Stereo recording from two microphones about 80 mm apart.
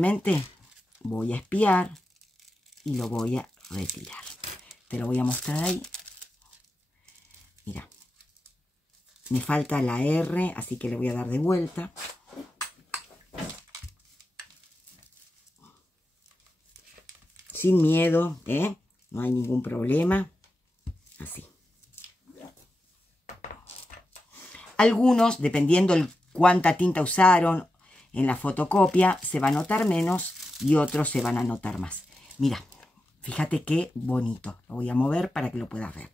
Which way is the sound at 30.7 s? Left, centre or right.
Centre.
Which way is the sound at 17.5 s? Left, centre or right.
Left.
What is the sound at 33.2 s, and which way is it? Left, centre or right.
Speech, centre.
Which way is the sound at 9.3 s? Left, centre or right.
Centre.